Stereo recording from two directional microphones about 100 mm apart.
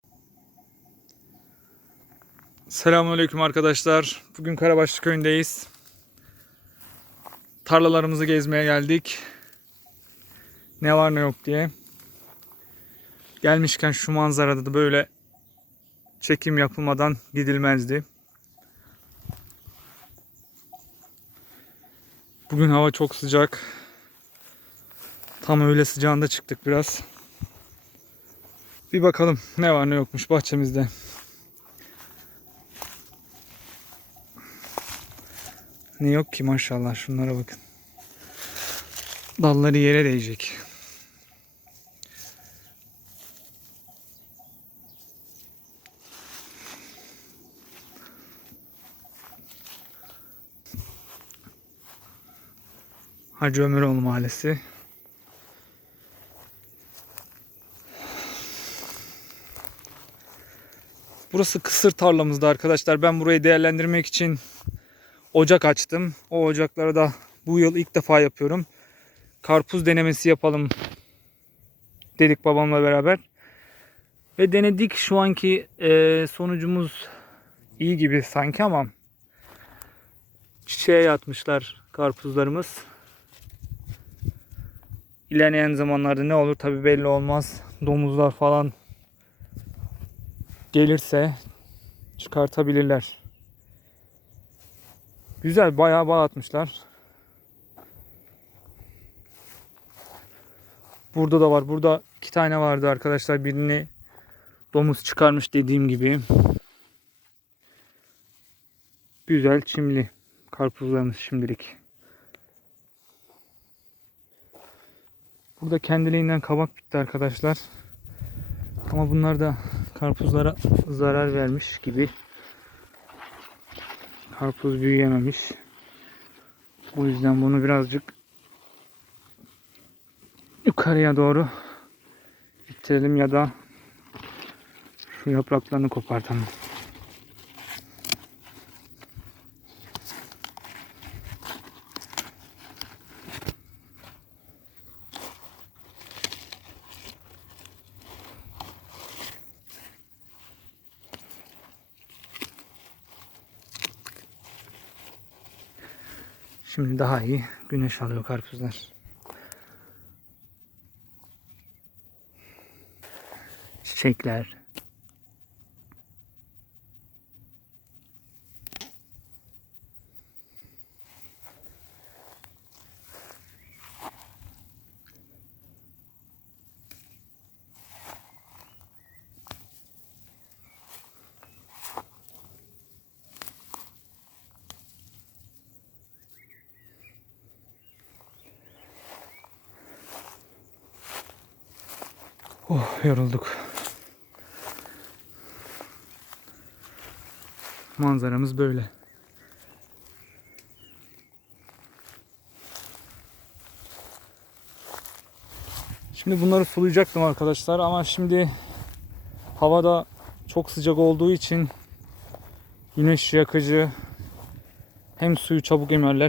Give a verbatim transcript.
Selamünaleyküm arkadaşlar. Bugün Karabaşlı köyündeyiz. Tarlalarımızı gezmeye geldik. Ne var ne yok diye. Gelmişken şu manzarada da böyle çekim yapılmadan gidilmezdi. Bugün hava çok sıcak. Tam öğle sıcağında çıktık biraz. Bir bakalım ne var ne yokmuş bahçemizde. Ne yok ki maşallah, şunlara bakın. Dalları yere değecek. Hacı Ömeroğlu Mahallesi. Burası kısır tarlamızda arkadaşlar. Ben burayı değerlendirmek için ocak açtım. O ocakları da bu yıl ilk defa yapıyorum. Karpuz denemesi yapalım dedik babamla beraber. Ve denedik. Şu anki e, sonucumuz iyi gibi sanki ama çiçeğe yatmışlar karpuzlarımız. İlerleyen zamanlarda ne olur tabi belli olmaz. Domuzlar falan gelirse çıkartabilirler. Güzel, bayağı bağ atmışlar. Burada da var. Burada iki tane vardı arkadaşlar. Birini domuz çıkarmış dediğim gibi. Güzel çimli karpuzlarımız şimdilik. Burada kendiliğinden kabak bitti arkadaşlar. Ama bunlar da karpuzlara zarar vermiş gibi. Karpuz büyüyememiş. O yüzden bunu birazcık yukarıya doğru ittirelim ya da şu yapraklarını kopartalım. Şimdi daha iyi güneş alıyor karpuzlar. Çiçekler. Oh, yorulduk. Manzaramız böyle. Şimdi bunları sulayacaktım arkadaşlar ama şimdi havada çok sıcak olduğu için güneş yakıcı, hem suyu çabuk emerler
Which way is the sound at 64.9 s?
55° left (ahead or behind).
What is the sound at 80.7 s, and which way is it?
Speech, 15° left (ahead or behind).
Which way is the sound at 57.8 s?
70° left (ahead or behind).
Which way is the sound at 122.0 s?
45° left (ahead or behind).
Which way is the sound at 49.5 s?
10° left (ahead or behind).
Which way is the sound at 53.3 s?
10° left (ahead or behind).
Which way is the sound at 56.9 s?
25° left (ahead or behind).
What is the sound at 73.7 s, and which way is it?
Sniff, 10° left (ahead or behind).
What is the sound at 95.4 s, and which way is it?
Speech, 35° left (ahead or behind).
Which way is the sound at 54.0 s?
20° left (ahead or behind).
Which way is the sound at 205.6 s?
45° left (ahead or behind).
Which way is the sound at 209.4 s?
40° left (ahead or behind).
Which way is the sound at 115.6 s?
35° left (ahead or behind).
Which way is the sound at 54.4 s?
30° left (ahead or behind).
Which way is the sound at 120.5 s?
35° left (ahead or behind).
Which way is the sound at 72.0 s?
35° left (ahead or behind).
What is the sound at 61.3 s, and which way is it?
Speech, 65° left (ahead or behind).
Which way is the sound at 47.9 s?
25° left (ahead or behind).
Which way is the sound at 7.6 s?
Centre (ahead or behind).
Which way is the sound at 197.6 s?
20° left (ahead or behind).